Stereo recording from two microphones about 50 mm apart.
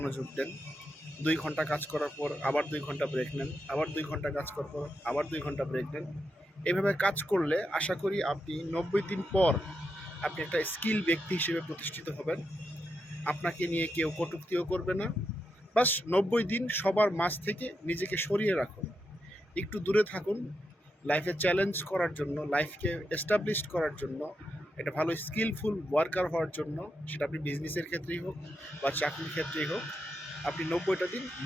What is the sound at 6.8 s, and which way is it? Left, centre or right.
Speech, left.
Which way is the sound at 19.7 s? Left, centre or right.
Left.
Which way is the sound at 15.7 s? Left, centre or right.
Left.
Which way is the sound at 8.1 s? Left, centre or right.
Centre.